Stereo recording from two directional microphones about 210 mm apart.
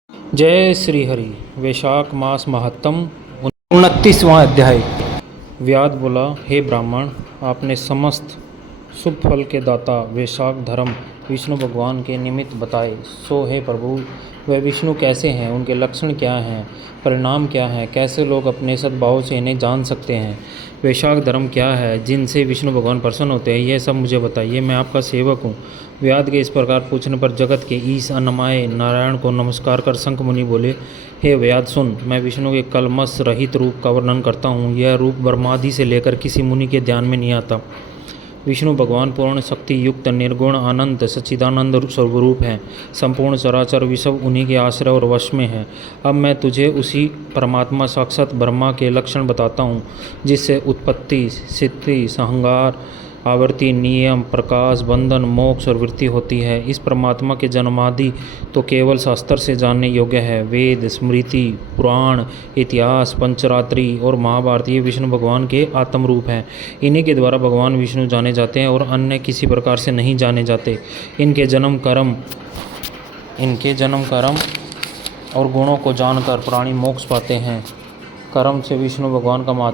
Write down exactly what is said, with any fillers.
जय श्री हरि। वैशाख मास महत्तम उनतीसवां अध्याय। व्याध बोला, हे ब्राह्मण, आपने समस्त शुभ फल के दाता वैशाख धर्म विष्णु भगवान के निमित्त बताए, सो हे प्रभु, वह विष्णु कैसे हैं, उनके लक्षण क्या हैं, परिणाम क्या हैं, कैसे लोग अपने सद्भाव से इन्हें जान सकते हैं, वैशाख धर्म क्या है जिनसे विष्णु भगवान प्रसन्न होते हैं, यह सब मुझे बताइए, मैं आपका सेवक हूँ। व्याध के इस प्रकार पूछने पर जगत के ईश अन्नमय नारायण को नमस्कार कर शंख मुनि बोले, हे व्याध सुन, मैं विष्णु के कलमश रहित रूप का वर्णन करता हूँ। यह रूप ब्रह्मादि से लेकर किसी मुनि के ध्यान में नहीं आता। विष्णु भगवान पूर्ण शक्ति युक्त निर्गुण अनंत सच्चिदानंद स्वरूप हैं। संपूर्ण चराचर विश्व उन्हीं के आश्रय और वश में है। अब मैं तुझे उसी परमात्मा साक्षात ब्रह्मा के लक्षण बताता हूँ, जिससे उत्पत्ति, स्थिति, संहार, आवृत्ति, नियम, प्रकाश, बंधन, मोक्ष और वृत्ति होती है। इस परमात्मा के जन्मादि तो केवल शास्त्र से जानने योग्य है। वेद, स्मृति, पुराण, इतिहास, पंचरात्रि और महाभारत ये विष्णु भगवान के आत्म रूप हैं। इन्हीं के द्वारा भगवान विष्णु जाने जाते हैं और अन्य किसी प्रकार से नहीं जाने जाते। इनके जन्म कर्म इनके जन्म कर्म और गुणों को जानकर प्राणी मोक्ष पाते हैं। कर्म से विष्णु भगवान का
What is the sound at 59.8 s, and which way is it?
Speech, 35° right (ahead or behind).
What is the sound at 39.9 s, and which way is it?
Speech, 40° right (ahead or behind).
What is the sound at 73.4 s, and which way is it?
Speech, 15° right (ahead or behind).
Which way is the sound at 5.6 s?
30° right (ahead or behind).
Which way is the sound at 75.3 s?
15° right (ahead or behind).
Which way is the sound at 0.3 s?
30° right (ahead or behind).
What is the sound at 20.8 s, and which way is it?
A man's voice, 40° right (ahead or behind).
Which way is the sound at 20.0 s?
25° right (ahead or behind).